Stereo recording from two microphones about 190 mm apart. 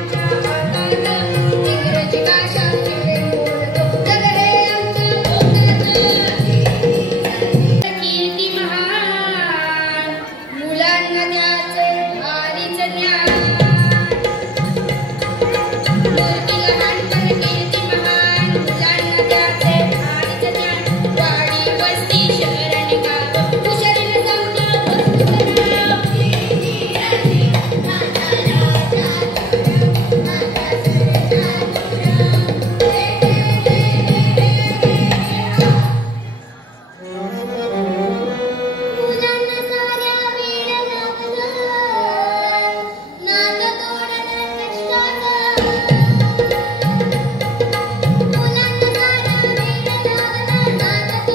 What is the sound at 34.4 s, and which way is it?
Music, 15° left (ahead or behind).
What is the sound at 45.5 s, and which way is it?
Music, 15° right (ahead or behind).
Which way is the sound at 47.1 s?
Centre (ahead or behind).